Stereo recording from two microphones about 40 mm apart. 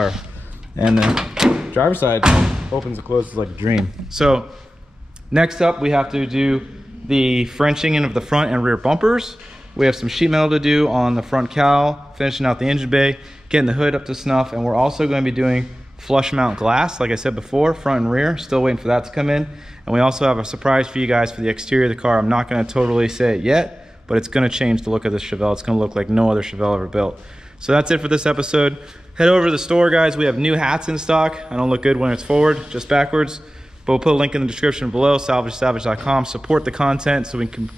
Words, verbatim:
And the driver's side opens and closes like a dream. So next up, we have to do the Frenching in of the front and rear bumpers. We have some sheet metal to do on the front cowl, finishing out the engine bay, getting the hood up to snuff, and we're also going to be doing flush mount glass, like I said before, front and rear. Still waiting for that to come in. And we also have a surprise for you guys for the exterior of the car. I'm not going to totally say it yet, but it's going to change the look of this Chevelle. It's going to look like no other Chevelle ever built. So that's it for this episode. Head over to the store, guys. We have new hats in stock. I don't look good when it's forward, just backwards. But we'll put a link in the description below, salvage savage dot com. Support the content so we can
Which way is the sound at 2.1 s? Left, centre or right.
Right.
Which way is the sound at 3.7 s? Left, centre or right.
Centre.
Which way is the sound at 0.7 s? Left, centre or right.
Centre.